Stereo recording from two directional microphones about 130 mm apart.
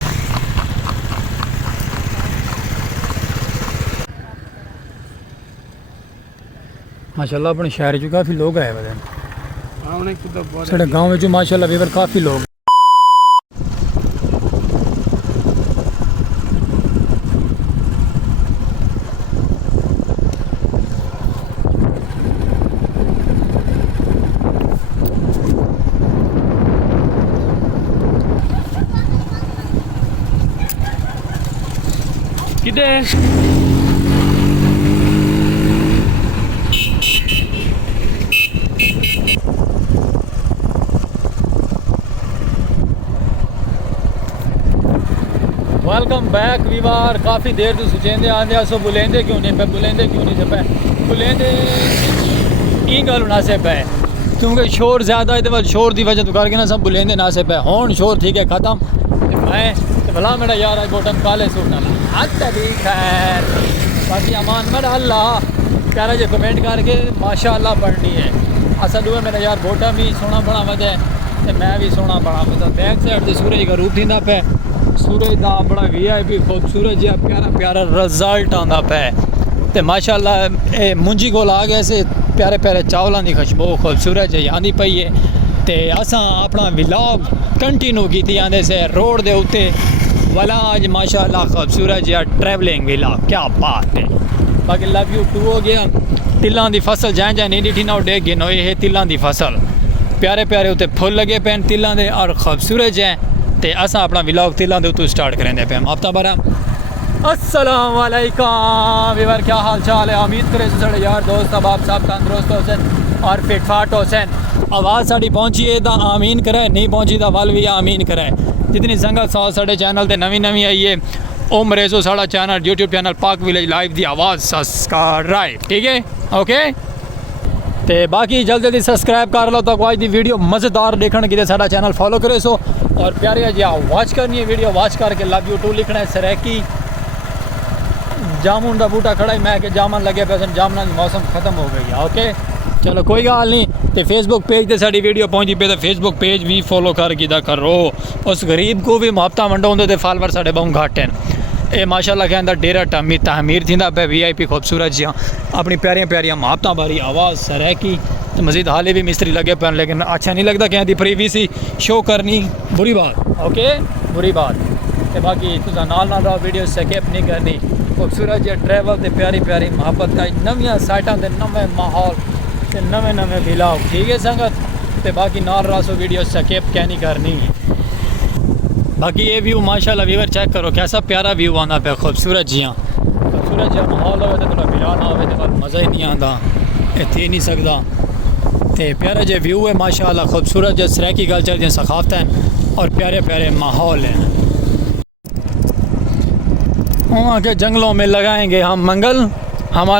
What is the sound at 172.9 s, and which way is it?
Speech, 15° left (ahead or behind).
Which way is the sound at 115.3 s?
45° left (ahead or behind).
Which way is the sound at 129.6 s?
10° right (ahead or behind).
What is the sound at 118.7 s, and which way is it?
Speech, 70° left (ahead or behind).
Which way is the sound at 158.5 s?
5° right (ahead or behind).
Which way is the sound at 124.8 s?
20° right (ahead or behind).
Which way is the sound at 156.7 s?
60° right (ahead or behind).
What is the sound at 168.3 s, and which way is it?
Speech, centre (ahead or behind).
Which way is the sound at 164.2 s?
10° right (ahead or behind).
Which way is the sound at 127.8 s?
10° left (ahead or behind).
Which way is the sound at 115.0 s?
30° left (ahead or behind).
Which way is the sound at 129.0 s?
5° left (ahead or behind).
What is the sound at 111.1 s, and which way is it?
Speech, 5° left (ahead or behind).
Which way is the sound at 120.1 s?
5° left (ahead or behind).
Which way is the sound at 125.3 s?
5° right (ahead or behind).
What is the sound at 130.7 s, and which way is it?
Speech, 15° left (ahead or behind).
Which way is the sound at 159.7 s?
15° right (ahead or behind).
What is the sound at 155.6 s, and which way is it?
Speech, 20° right (ahead or behind).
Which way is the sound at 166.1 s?
15° left (ahead or behind).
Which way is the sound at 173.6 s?
5° left (ahead or behind).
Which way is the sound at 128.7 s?
10° right (ahead or behind).